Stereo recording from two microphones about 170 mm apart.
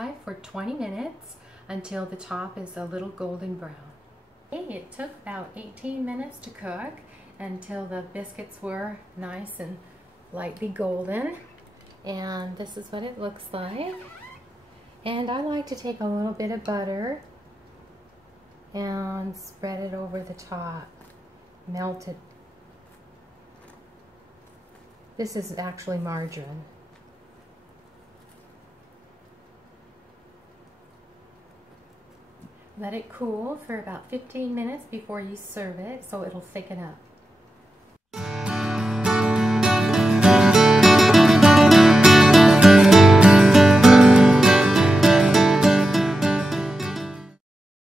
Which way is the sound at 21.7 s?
20° right (ahead or behind).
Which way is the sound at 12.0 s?
20° right (ahead or behind).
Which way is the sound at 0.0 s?
5° right (ahead or behind).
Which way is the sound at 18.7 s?
20° right (ahead or behind).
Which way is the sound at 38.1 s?
5° right (ahead or behind).